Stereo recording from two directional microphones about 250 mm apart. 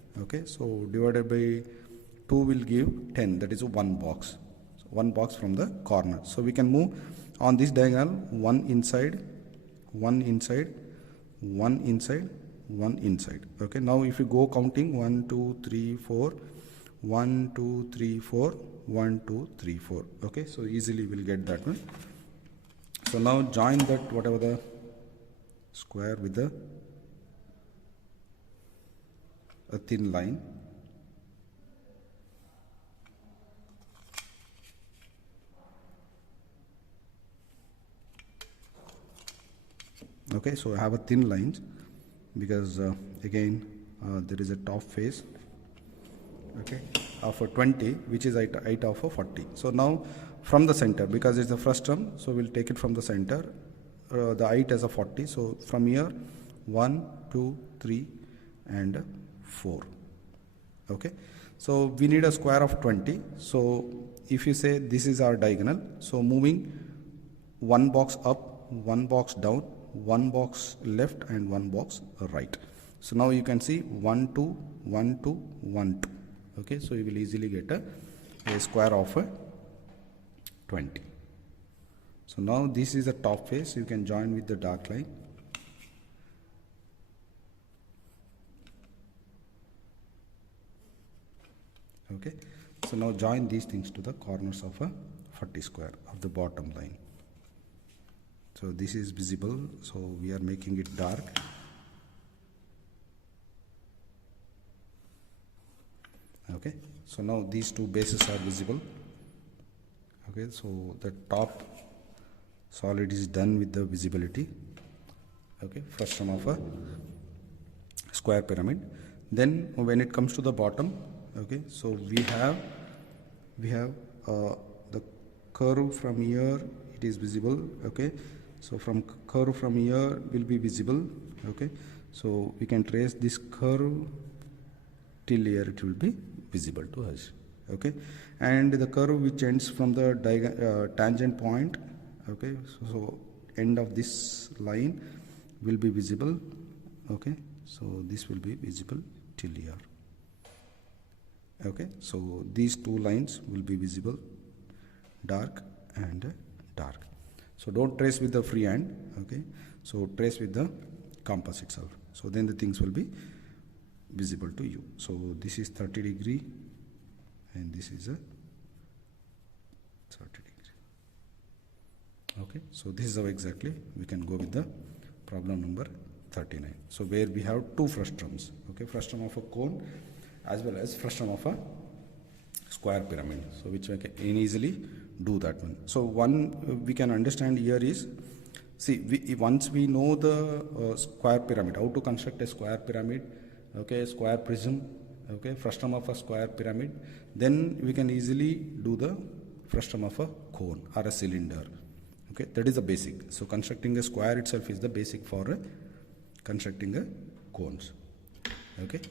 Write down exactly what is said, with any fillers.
Okay, so divided by two will give ten, that is one box. So one box from the corner. So we can move on this diagonal, one inside, one inside, one inside, one inside. Okay, now if you go counting one, two, three, four, one, two, three, four, one, two, three, four. Okay, so easily we'll get that one. So now join that whatever the square with the a thin line. Okay, so I have a thin lines because uh, again uh, there is a top face, okay, of a twenty, which is height, height of a forty. So now from the center, because it's the first term, so we'll take it from the center, uh, the height as a forty. So from here one, two, three and four. Okay, so we need a square of twenty. So if you say this is our diagonal, so moving one box up, one box down, one box left and one box right. So now you can see one, two, one, two, one, two. Okay, so you will easily get a, a square of a twenty. So now this is the top face, you can join with the dark line. Okay, so now join these things to the corners of a forty square of the bottom line. So this is visible, so we are making it dark. Okay, so now these two bases are visible. Okay, so the top solid is done with the visibility. Okay, first one of a square pyramid. Then when it comes to the bottom, okay, so we have we have uh, the curve from here, it is visible. Okay, so from curve from here will be visible. Okay, so we can trace this curve till here, it will be visible to us. Okay, and the curve which ends from the uh, tangent point, okay, so, so end of this line will be visible. Okay, so this will be visible till here. Okay, so these two lines will be visible, dark and dark. So don't trace with the free hand. Okay, so trace with the compass itself. So then the things will be visible to you. So this is thirty degree and this is a thirty degree. Okay, so this is how exactly we can go with the problem number thirty-nine. So where we have two frustrums. Okay, frustrum of a cone as well as frustrum of a square pyramid. So which I can easily do that one. So one uh, we can understand here is, see, we, once we know the uh, square pyramid, how to construct a square pyramid, okay, square prism, okay, frustrum of a square pyramid, then we can easily do the frustrum of a cone or a cylinder. Okay, that is the basic. So constructing a square itself is the basic for uh, constructing a cones. Okay.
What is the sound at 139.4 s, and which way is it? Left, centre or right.
Speech, right.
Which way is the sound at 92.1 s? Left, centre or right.
Right.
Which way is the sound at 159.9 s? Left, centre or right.
Right.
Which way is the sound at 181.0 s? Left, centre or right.
Right.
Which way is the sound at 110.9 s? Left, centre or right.
Right.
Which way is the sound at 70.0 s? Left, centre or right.
Right.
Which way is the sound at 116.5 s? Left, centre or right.
Right.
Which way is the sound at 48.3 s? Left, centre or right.
Right.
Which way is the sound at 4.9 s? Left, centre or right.
Right.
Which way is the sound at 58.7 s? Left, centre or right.
Right.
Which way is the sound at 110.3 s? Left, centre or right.
Right.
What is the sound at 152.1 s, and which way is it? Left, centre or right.
Speech, right.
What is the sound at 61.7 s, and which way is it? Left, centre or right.
A man's voice, right.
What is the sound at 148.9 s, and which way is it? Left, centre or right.
Speech, right.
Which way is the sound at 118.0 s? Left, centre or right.
Right.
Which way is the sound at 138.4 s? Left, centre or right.
Right.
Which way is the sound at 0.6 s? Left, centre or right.
Right.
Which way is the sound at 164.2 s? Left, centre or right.
Right.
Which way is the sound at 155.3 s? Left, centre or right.
Right.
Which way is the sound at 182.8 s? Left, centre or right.
Right.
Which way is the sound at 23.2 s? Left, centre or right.
Right.